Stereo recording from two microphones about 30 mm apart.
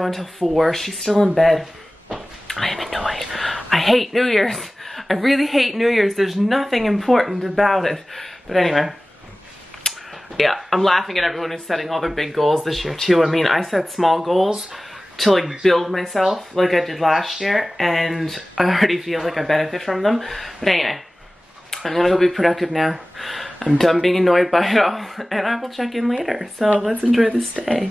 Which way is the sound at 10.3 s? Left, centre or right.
Centre.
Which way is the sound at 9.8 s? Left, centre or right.
Left.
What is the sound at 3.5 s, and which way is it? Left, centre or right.
A woman's voice, centre.